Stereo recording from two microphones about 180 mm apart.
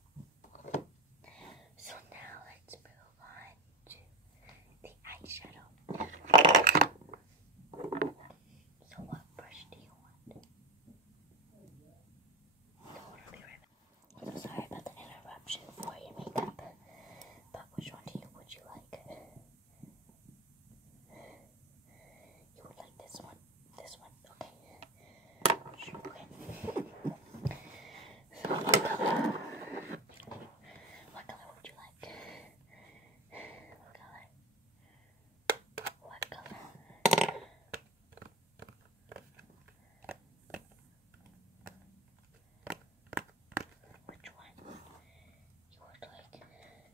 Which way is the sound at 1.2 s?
5° left (ahead or behind).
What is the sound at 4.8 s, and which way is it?
Whispering, 15° right (ahead or behind).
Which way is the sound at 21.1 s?
Centre (ahead or behind).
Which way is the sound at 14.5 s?
15° left (ahead or behind).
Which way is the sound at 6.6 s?
60° right (ahead or behind).